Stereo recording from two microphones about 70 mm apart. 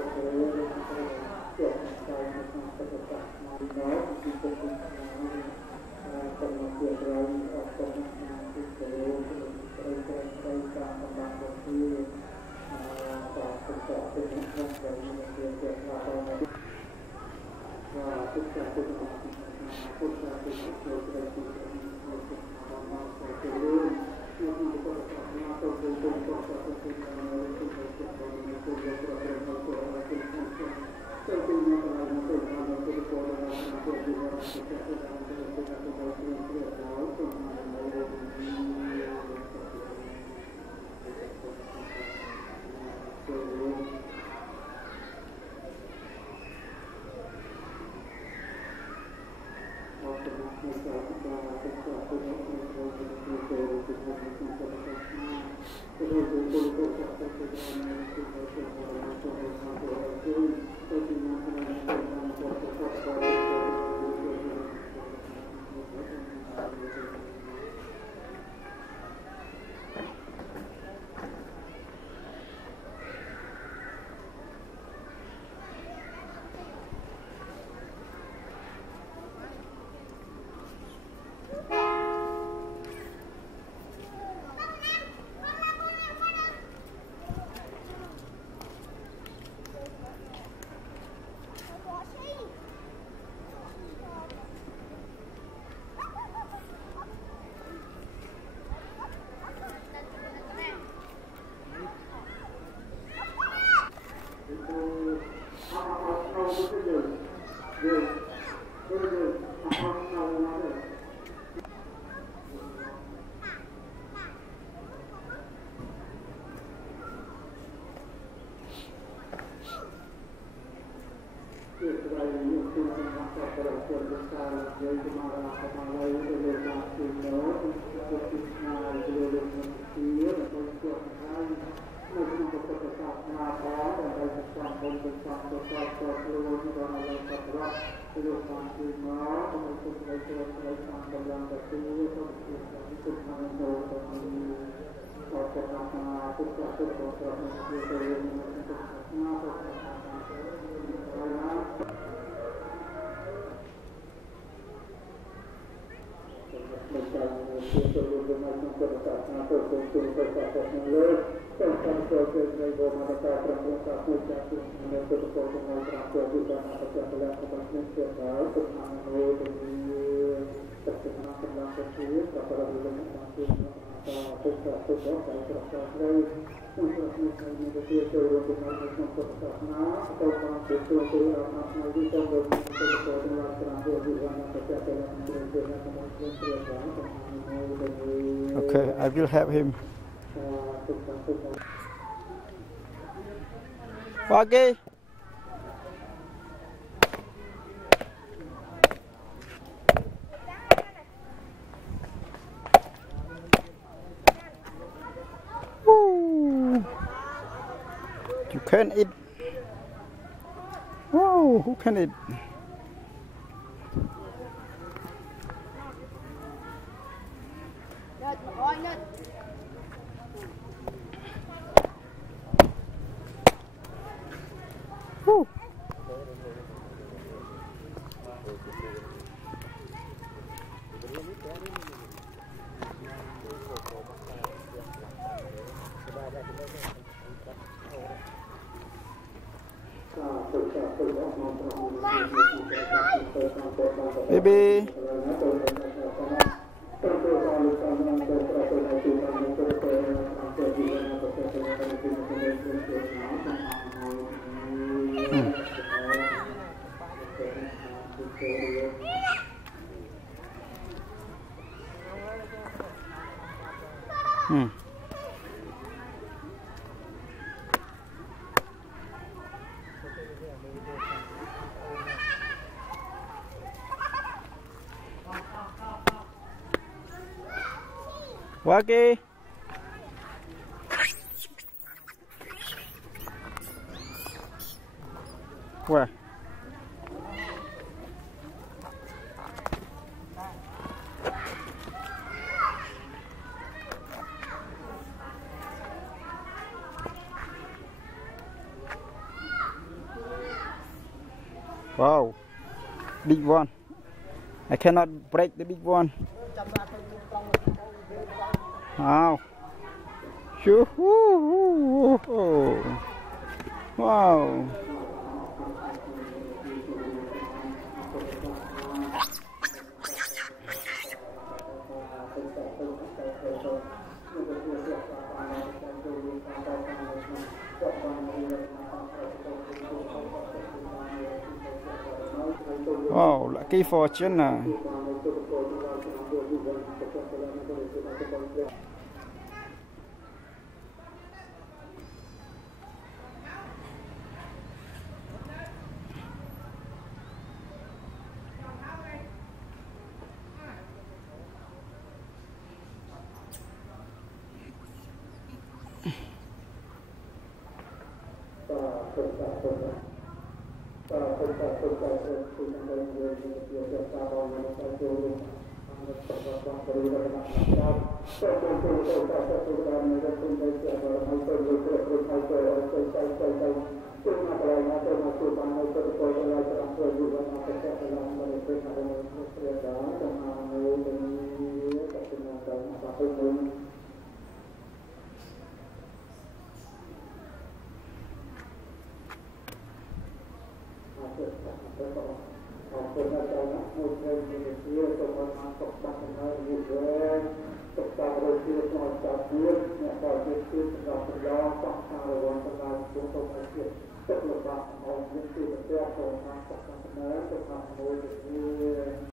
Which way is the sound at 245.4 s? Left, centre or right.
Left.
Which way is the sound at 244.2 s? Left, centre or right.
Centre.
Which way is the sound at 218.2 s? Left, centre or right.
Left.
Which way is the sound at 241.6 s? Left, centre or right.
Left.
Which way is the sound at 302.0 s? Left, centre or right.
Centre.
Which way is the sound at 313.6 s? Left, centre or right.
Centre.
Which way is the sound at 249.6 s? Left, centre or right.
Left.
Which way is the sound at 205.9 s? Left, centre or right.
Centre.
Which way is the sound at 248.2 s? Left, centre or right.
Left.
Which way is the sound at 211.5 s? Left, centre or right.
Centre.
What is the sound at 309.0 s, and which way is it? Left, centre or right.
A man's voice, left.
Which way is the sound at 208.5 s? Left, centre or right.
Centre.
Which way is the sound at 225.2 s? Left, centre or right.
Left.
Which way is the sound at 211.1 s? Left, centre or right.
Left.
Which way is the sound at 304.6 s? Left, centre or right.
Left.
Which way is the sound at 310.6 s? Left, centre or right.
Left.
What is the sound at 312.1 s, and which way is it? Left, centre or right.
Speech, centre.